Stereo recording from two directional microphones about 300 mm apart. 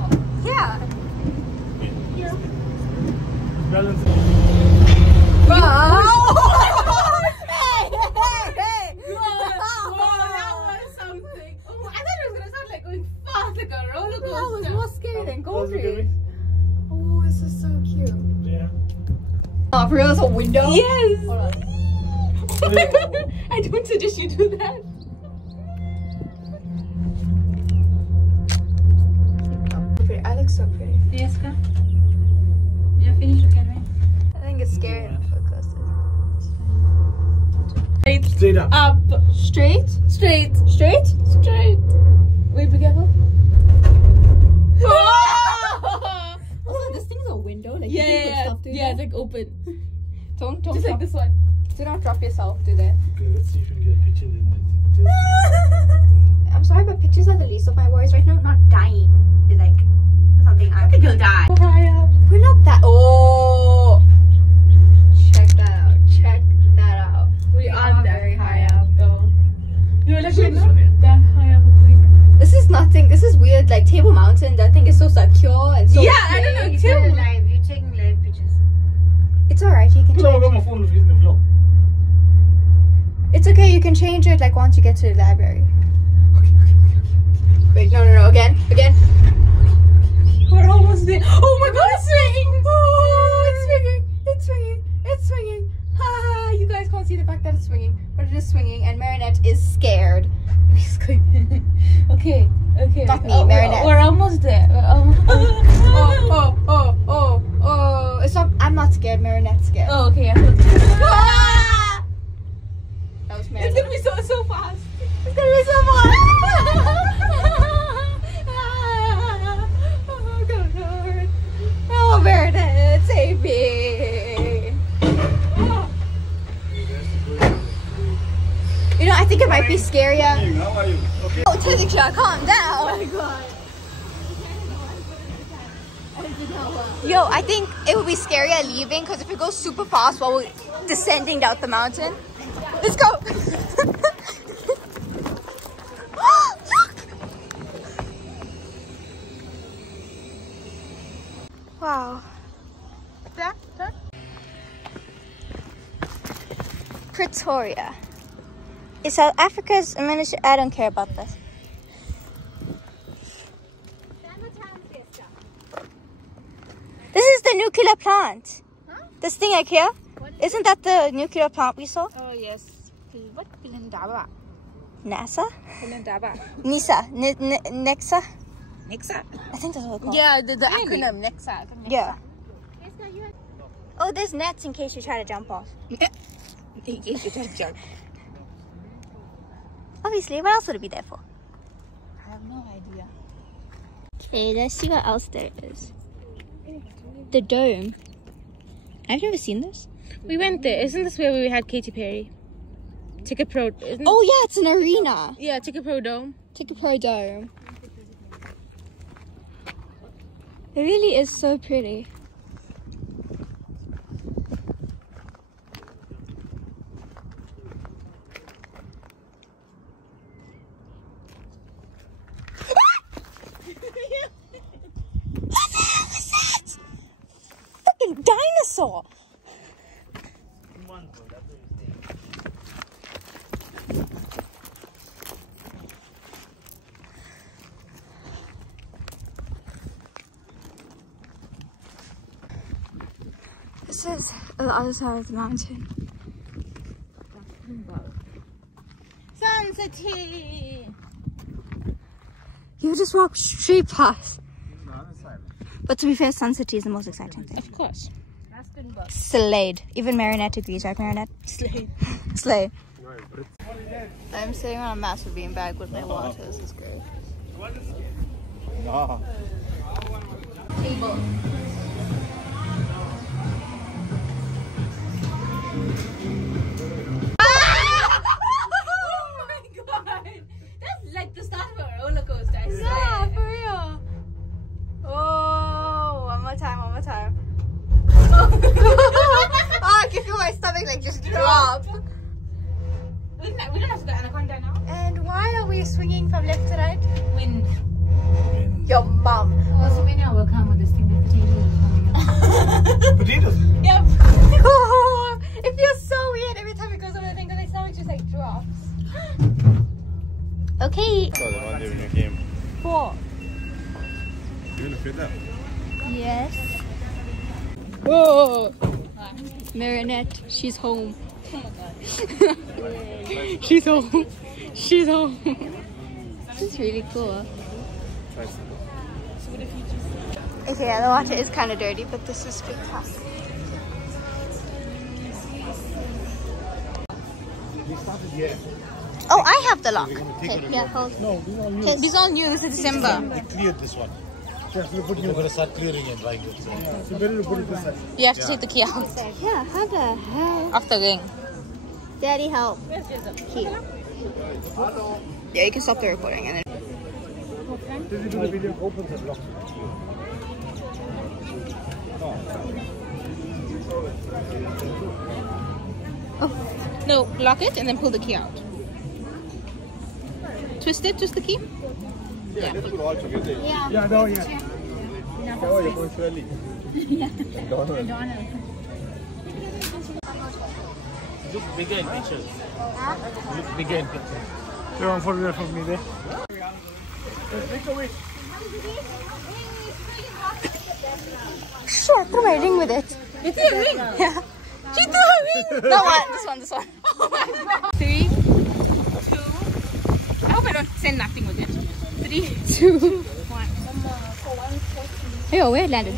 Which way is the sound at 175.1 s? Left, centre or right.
Centre.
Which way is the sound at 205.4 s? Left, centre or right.
Centre.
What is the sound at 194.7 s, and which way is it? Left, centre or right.
Speech, centre.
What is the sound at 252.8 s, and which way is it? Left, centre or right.
Speech, centre.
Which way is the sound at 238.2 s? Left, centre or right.
Right.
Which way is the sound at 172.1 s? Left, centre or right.
Right.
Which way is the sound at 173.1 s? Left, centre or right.
Right.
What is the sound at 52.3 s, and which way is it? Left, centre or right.
Speech, centre.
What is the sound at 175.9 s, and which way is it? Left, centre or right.
Speech, right.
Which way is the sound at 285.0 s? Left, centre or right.
Centre.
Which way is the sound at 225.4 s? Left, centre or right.
Right.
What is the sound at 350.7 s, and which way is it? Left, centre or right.
Speech, centre.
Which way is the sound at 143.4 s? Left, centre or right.
Centre.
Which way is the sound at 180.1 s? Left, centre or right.
Centre.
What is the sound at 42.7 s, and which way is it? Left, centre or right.
Vehicle, centre.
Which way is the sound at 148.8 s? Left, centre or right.
Right.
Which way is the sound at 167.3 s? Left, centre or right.
Centre.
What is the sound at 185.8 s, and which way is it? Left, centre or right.
Speech, right.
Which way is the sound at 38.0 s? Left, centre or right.
Centre.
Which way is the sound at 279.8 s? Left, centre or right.
Right.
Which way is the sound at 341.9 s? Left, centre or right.
Centre.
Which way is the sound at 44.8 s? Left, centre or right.
Centre.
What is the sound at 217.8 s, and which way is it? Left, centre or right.
Horse, centre.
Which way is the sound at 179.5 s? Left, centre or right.
Centre.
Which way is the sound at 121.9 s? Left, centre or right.
Centre.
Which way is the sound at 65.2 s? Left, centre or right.
Centre.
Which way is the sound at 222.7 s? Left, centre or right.
Right.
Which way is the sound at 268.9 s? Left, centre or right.
Right.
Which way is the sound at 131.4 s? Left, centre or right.
Centre.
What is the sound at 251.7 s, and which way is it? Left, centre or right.
Boat, centre.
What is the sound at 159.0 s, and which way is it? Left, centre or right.
Speech, centre.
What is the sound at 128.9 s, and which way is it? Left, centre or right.
A woman's voice, centre.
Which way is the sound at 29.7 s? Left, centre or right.
Centre.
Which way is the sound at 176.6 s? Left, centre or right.
Centre.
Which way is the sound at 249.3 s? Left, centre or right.
Left.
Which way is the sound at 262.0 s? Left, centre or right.
Centre.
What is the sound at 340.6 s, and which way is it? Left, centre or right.
Speech, centre.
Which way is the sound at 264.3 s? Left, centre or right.
Centre.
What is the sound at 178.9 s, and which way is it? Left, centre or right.
Speech, right.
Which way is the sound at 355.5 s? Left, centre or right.
Right.